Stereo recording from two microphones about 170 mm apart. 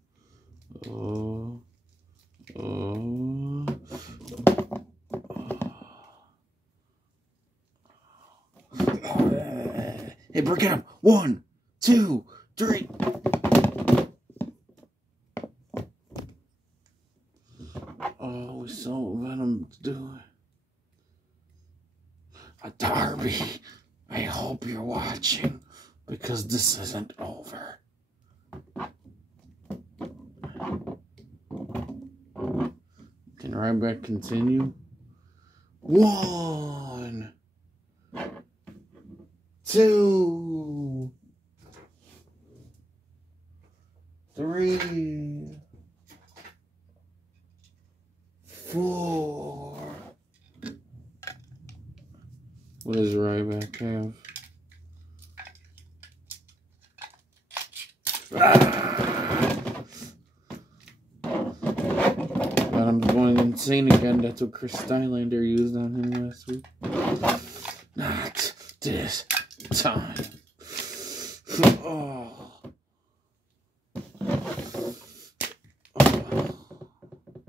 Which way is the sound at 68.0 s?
20° right (ahead or behind).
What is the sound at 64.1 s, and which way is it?
Speech, 20° right (ahead or behind).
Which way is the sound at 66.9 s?
5° left (ahead or behind).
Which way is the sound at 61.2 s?
5° left (ahead or behind).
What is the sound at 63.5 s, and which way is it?
Music, 20° right (ahead or behind).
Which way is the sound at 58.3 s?
20° right (ahead or behind).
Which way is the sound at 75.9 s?
10° left (ahead or behind).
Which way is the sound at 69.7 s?
25° right (ahead or behind).